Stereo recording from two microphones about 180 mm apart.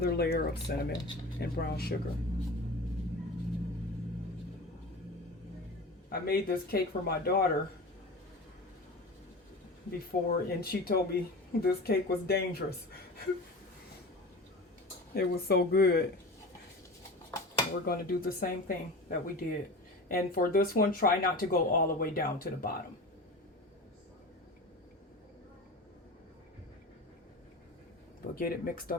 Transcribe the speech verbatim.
Another layer of cinnamon and brown sugar. I made this cake for my daughter before, and she told me this cake was dangerous. It was so good. We're going to do the same thing that we did. And for this one, try not to go all the way down to the bottom. But get it mixed up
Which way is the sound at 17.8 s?
55° left (ahead or behind).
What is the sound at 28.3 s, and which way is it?
Speech, 55° left (ahead or behind).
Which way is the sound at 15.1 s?
60° left (ahead or behind).